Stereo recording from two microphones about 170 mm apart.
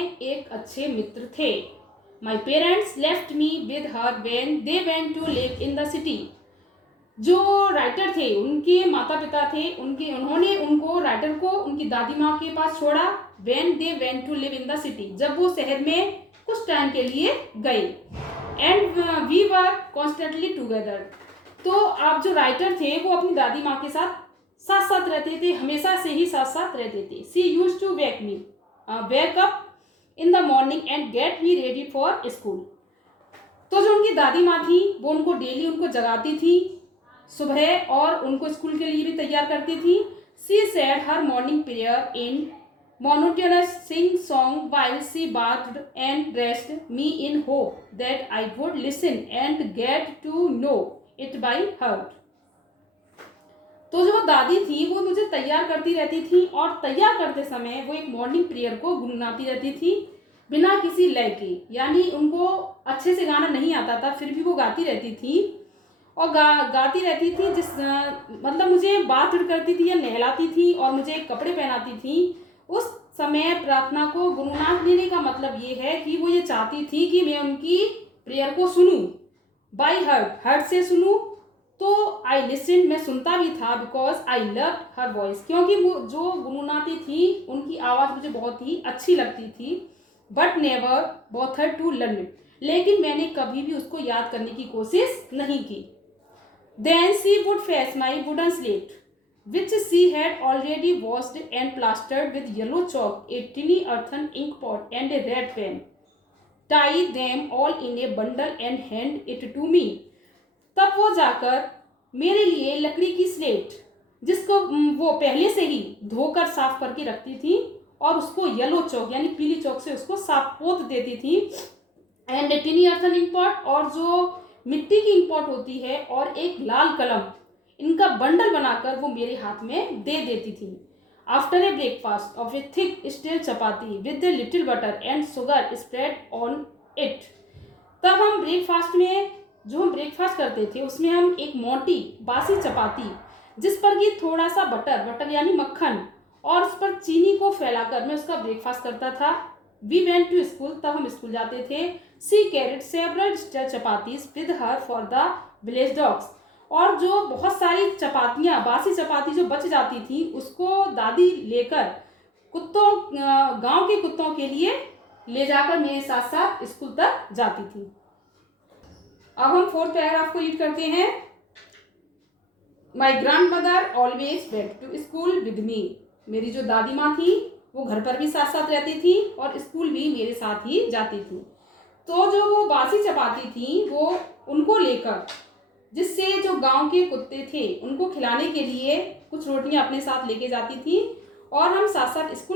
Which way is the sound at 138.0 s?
45° left (ahead or behind).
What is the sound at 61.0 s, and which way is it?
A woman's voice, 50° left (ahead or behind).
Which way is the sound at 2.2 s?
45° left (ahead or behind).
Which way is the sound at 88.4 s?
50° left (ahead or behind).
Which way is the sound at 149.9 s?
45° left (ahead or behind).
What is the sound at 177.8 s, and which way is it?
A woman's voice, 50° left (ahead or behind).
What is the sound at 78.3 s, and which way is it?
A woman's voice, 45° left (ahead or behind).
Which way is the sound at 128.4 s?
45° left (ahead or behind).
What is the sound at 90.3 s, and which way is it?
A woman's voice, 50° left (ahead or behind).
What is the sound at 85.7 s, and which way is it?
A woman's voice, 40° left (ahead or behind).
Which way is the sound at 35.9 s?
50° left (ahead or behind).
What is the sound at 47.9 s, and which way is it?
A woman's voice, 50° left (ahead or behind).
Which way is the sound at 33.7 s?
50° left (ahead or behind).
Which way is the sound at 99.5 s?
50° left (ahead or behind).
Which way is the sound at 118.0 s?
45° left (ahead or behind).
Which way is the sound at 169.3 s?
55° left (ahead or behind).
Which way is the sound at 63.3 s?
50° left (ahead or behind).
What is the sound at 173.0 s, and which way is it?
A woman's voice, 55° left (ahead or behind).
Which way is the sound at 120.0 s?
45° left (ahead or behind).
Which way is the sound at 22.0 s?
50° left (ahead or behind).